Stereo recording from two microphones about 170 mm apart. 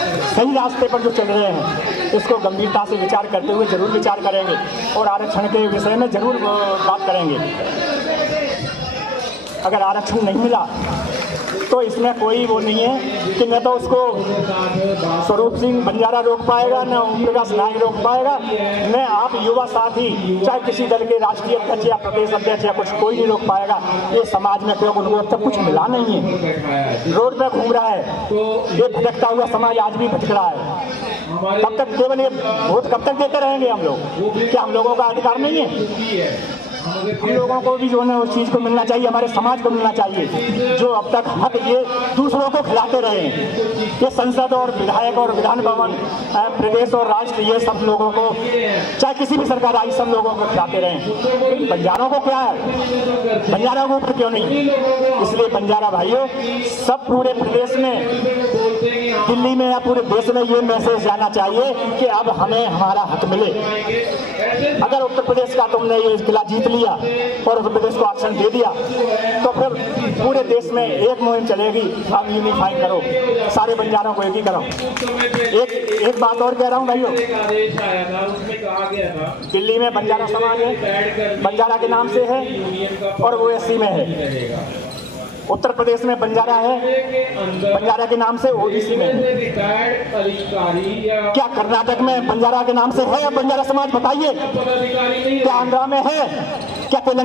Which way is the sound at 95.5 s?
20° left (ahead or behind).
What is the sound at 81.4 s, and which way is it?
Speech, 20° left (ahead or behind).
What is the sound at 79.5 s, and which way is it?
Speech, 20° left (ahead or behind).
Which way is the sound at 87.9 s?
20° left (ahead or behind).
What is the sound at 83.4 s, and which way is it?
Speech, 20° left (ahead or behind).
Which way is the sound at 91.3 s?
20° left (ahead or behind).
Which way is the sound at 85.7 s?
20° left (ahead or behind).